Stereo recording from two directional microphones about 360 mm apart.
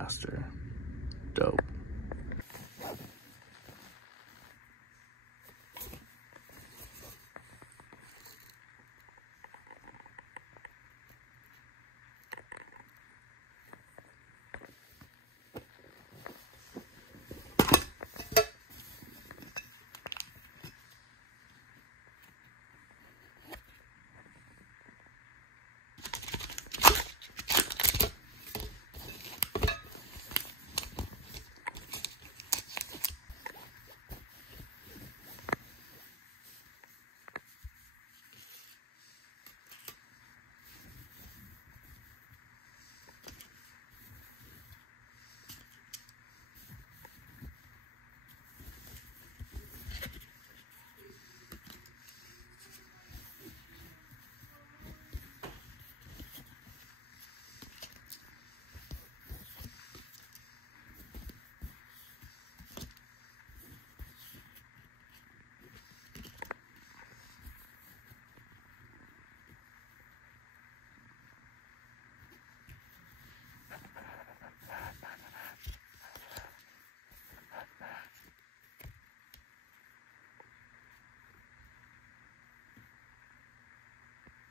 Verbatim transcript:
Master. Dope.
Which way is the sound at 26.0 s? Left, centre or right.
Left.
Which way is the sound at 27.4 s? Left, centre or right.
Centre.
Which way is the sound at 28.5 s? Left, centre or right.
Centre.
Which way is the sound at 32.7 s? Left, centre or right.
Centre.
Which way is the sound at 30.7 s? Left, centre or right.
Centre.